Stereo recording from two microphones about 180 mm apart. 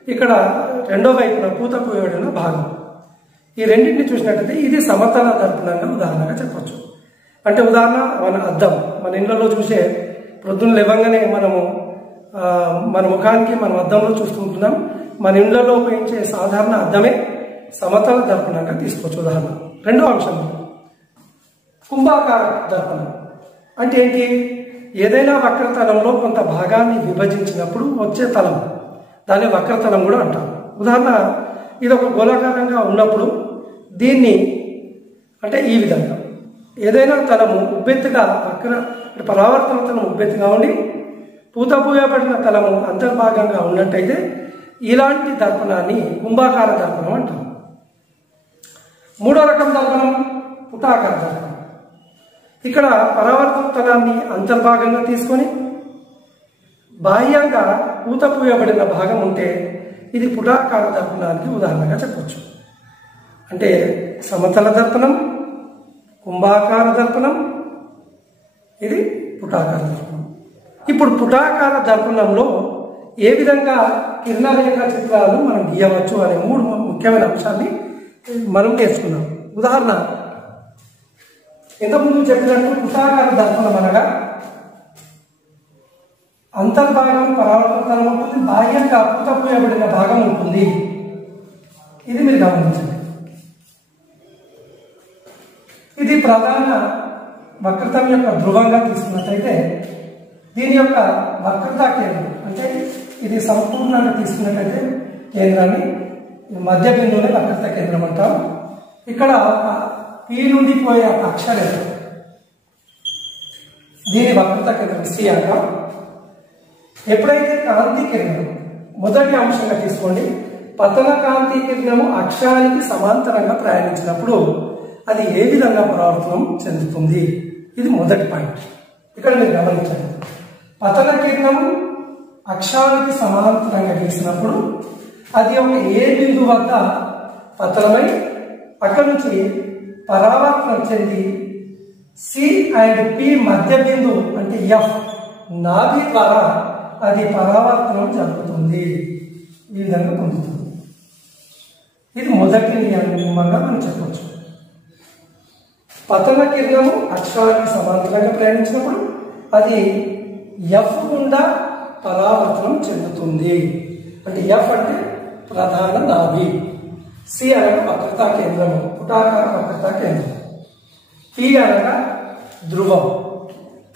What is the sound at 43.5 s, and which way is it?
A man's voice, centre (ahead or behind).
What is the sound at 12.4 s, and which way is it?
A woman's voice, 10° right (ahead or behind).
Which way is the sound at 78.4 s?
10° right (ahead or behind).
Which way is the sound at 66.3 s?
10° right (ahead or behind).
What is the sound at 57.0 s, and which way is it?
A man's voice, 5° right (ahead or behind).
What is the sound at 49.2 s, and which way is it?
A man's voice, centre (ahead or behind).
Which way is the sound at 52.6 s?
10° right (ahead or behind).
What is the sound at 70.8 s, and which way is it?
A man's voice, centre (ahead or behind).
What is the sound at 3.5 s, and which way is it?
A woman's voice, 5° right (ahead or behind).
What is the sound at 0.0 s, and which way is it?
A man's voice, 10° right (ahead or behind).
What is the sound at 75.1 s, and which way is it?
A man's voice, 10° right (ahead or behind).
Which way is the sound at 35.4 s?
5° right (ahead or behind).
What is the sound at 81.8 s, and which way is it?
A man's voice, 10° right (ahead or behind).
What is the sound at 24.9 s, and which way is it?
A man's voice, 10° right (ahead or behind).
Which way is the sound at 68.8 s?
10° right (ahead or behind).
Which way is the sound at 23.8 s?
20° right (ahead or behind).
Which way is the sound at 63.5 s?
10° right (ahead or behind).